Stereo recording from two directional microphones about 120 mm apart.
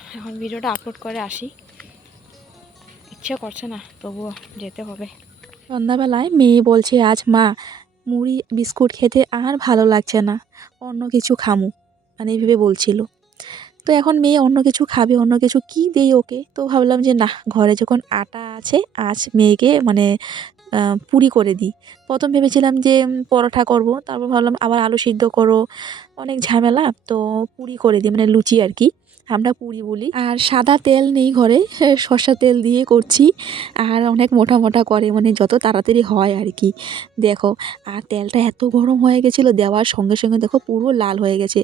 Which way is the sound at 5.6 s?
40° right (ahead or behind).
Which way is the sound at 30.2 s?
50° right (ahead or behind).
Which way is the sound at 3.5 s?
5° right (ahead or behind).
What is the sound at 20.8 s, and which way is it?
Speech, 40° right (ahead or behind).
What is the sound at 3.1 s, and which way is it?
Music, 5° right (ahead or behind).